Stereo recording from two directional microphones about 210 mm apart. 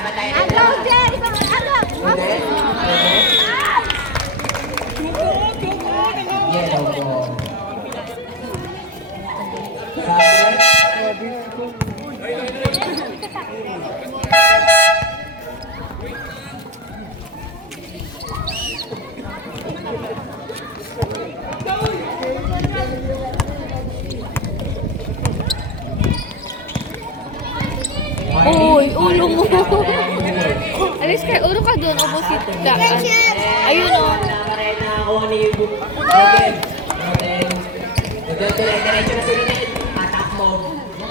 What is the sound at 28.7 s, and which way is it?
Speech, 25° left (ahead or behind).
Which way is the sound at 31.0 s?
35° left (ahead or behind).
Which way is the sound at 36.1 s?
25° right (ahead or behind).